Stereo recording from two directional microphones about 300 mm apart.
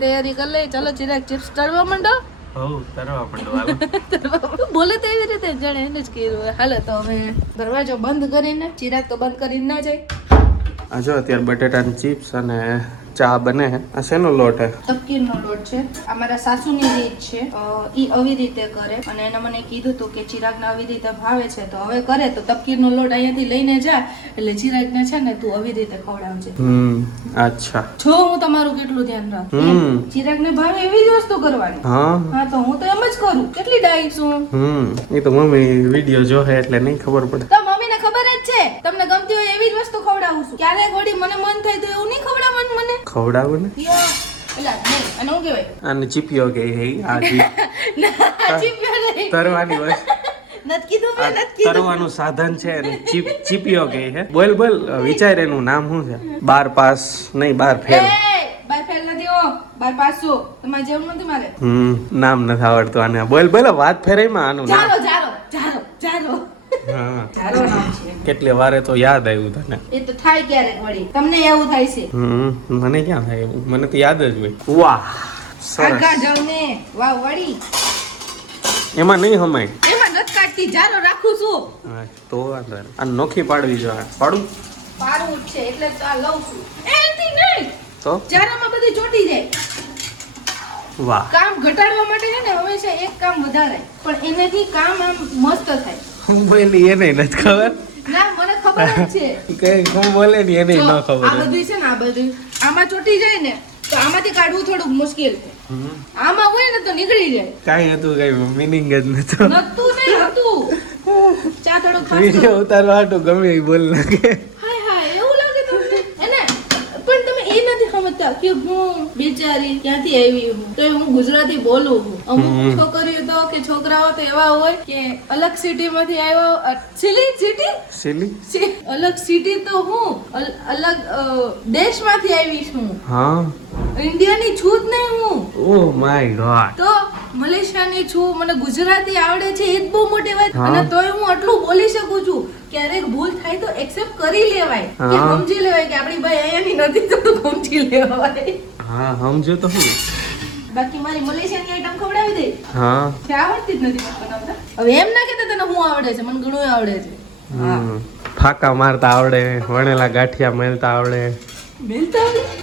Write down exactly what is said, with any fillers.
તૈયારી કરી લે. ચાલો ચિરાગ ચિપ્સ તળવા માંડો. હઉ તળવા માંડો. બોલે તો એવી રીતે જાણે એને જ કીધું. હાલો તો હવે દરવાજો બંધ કરીને, ચિરાગ તો બંધ કરીને ના જાય. આ જો અત્યારે બટેટાની ચિપ્સ અને ચા બને. આ શેનો લોટ હે? તપકીરનો લોટ છે. આ મારા સાસુની રીત છે, ઈ આવી રીતે કરે અને એને મને કીધું હતું કે ચિરાગને આવી રીતે ભાવે છે તો હવે કરે તો તપકીરનો લોટ અહીંયાથી લઈને જા એટલે ચિરાગને છે ને તું આવી રીતે ખવડાવજે. હમ અચ્છા. જો હું તમારું કેટલું ધ્યાન રાખું. ચિરાગને ભાવે એવી જ વસ્તુ કરવાની. હા હા તો હું તો એમ જ કરું. કેટલી ડાઈ છું. હમ એ તો મમ્મી વિડિયો જોહે એટલે નહીં ખબર પડે. તો મમ્મીને ખબર જ છે તમને ગમતી હોય એવી જ વસ્તુ ખવડાવું છું. ક્યારે ગોડી મને મન થાય તો એવું નહીં ખવડાવવાનું. મને ખવડાવો ને એલા નહીં. અને હું કહેવાય આને ચીપિયો કે હે આ ચીપિયો નહીં તરવાની હોય નત કીધું મેં નત કીધું તરવાનું સાધન છે ને ચીપ ચીપિયો કે હે. બોલ બોલ વિચાર એનું નામ શું છે? બાર પાસ નહીં બાર ફેલ. બાર ફેલ નથી હો બાર પાસો. તમારે જેવું નથી મારે. હમ નામ નથી આવડતું આને. બોલ બોલ વાત ફેરાઈમાં આનું નામ. જારો જારો જારો જારો. હા જારો નામ છે. કેટલી વારે તો યાદ આવ્યું તને. એ તો થાય ક્યારેક વળી. તમને એવું થાય છે? હમ મને ક્યાં થાય એવું? મને તો યાદ જ હોય. વાહ સરસ. આગા જાવ ને. વાહ વળી એમાં નહીં હમાય. એમાં નત કાટતી જારો રાખું છું. હા તો વાંધો નહીં. આ નોખી પાડવી જોઈએ. પાડું પાડું જ છે એટલે તો આ લઉં છું. એથી નહીં તો જારામાં બધી ચોટી જાય. વાહ કામ ઘટાડવા માટે છે ને હંમેશા એક કામ વધારે પણ એનાથી કામ આમ મસ્ત થાય. હું બોલી એને નથી ખબર. ના મને ખબર જ છે કે હું બોલે ને એને ન ખબર. આ બધું છે ને આ બધું આમાં ચોટી જાય ને તો આમાંથી કાઢવું થોડુંક મુશ્કેલ છે. આમાં હોય ને તો નીકળી જાય. કાઈ હતું કઈ મીનિંગ જ નતો. નતું નહીં હતું. ચા થોડુંક ખાસ વિડિયો ઉતારવા હાટો ગમે એ બોલ લાગે. હાય હાય એવું લાગે તમને એને પણ તમે એ નથી સમજતા કે હું બિચારી ક્યાંથી આવી હું તો હું ગુજરાતી બોલું છું. અમુક છોકરીઓ તો કે છોકરાઓ તો એવા હોય કે અલગ સિટી માંથી આવ્યા. સિલી સિટી સિલી અલગ સિટી તો હું અલગ દેશ માંથી આવી છું. હા ઇન્ડિયાની છું જ નહીં હું. Oh my God. તો મલેશિયાની છું. મને ગુજરાતી આવડે છે એ જ બહુ મોટી વાત. અને તોય હું આટલું બોલી શકું છું. ક્યારેક ભૂલ થાય તો એક્સેપ્ટ કરી લેવાય કે સમજી લેવાય કે આપણી ભાઈ અહીંયાની નથી તો સમજી લેવાય. હા સમજો તો હું. બાકી મારી મલેશિયાની આઈટમ ખવડાવી દે. હા કે આવડતી જ નથી બનાવતા. હવે એમ ના કહેતા તને હું આવડે છે. મને ઘણું આવડે છે. હા ફાકા મારતા આવડે. વણેલા ગાંઠિયા મેલતા આવડે. મેલતા આવડે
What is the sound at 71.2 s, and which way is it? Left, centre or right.
Speech, centre.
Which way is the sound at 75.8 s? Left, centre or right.
Left.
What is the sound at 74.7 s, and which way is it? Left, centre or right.
Speech, centre.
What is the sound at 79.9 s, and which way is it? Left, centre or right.
Dishes, left.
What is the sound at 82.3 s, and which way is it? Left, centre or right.
Speech, centre.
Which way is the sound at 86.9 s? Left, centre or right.
Left.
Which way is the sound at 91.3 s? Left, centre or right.
Left.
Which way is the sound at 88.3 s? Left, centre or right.
Left.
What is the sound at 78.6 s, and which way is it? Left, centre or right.
Speech, centre.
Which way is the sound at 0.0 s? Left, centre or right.
Centre.